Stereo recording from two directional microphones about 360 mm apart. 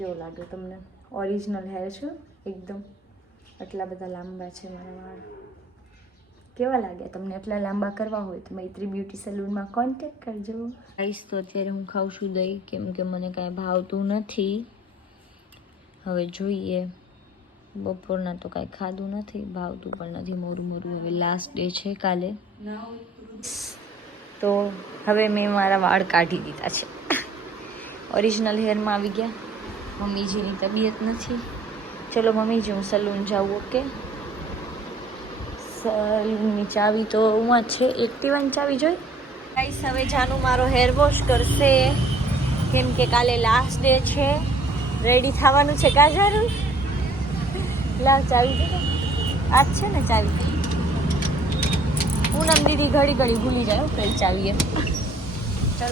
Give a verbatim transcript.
કેવું લાગે તમને? ઓરિજિનલ હેર છે એકદમ, આટલા બધા લાંબા છે મારા વાળ. કેવા લાગ્યા તમને? એટલા લાંબા કરવા હોય તો મૈત્રી બ્યુટી સલૂનમાં કોન્ટેક્ટ કરજો. ગાઈસ તો અત્યારે હું ખાઉં છું દહીં, કેમ કે મને કાંઈ ભાવતું નથી. હવે જોઈએ, બપોરના તો કાંઈ ખાધું નથી, ભાવતું પણ નથી, મોરું મોરું. હવે લાસ્ટ ડે છે કાલે, તો હવે મેં મારા વાળ કાઢી દીધા છે, ઓરિજિનલ હેરમાં આવી ગયા. મમ્મીજીની તબિયત નથી. ચલો મમ્મીજી હું સલૂન જાઉં. ઓકે, સલૂનની ચાવી તો હું જ છે, એક્ટિવાની ચાવી જોઈ. ગાઈસ હવે જાનું મારો હેર વોશ કરશે, કેમ કે કાલે લાસ્ટ ડે છે, રેડી થવાનું છે. કાજારું લાવ ચાવી દે, આ જ છે ને ચાવી. પૂનમ દીદી ઘડી ઘડી ભૂલી જાય કઈ ચાવી એમ.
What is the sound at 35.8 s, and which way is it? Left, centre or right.
A woman's voice, centre.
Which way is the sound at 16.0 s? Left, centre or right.
Centre.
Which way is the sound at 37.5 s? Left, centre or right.
Centre.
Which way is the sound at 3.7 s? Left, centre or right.
Centre.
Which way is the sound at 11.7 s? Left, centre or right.
Centre.